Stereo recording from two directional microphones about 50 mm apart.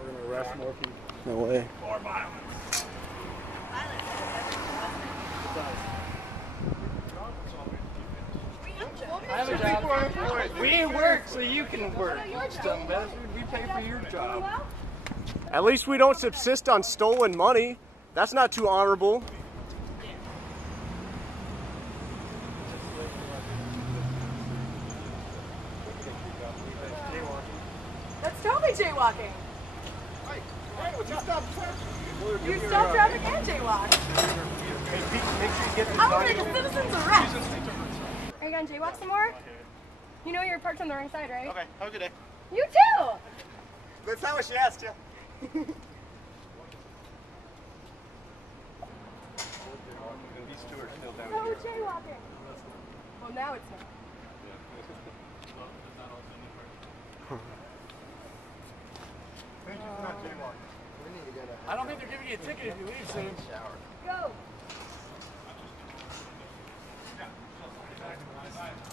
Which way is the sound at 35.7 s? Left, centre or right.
Right.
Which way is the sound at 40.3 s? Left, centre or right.
Left.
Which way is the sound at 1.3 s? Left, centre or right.
Right.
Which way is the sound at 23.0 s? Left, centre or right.
Right.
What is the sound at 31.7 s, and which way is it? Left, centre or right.
Speech, centre.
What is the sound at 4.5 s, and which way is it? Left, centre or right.
Vehicle, left.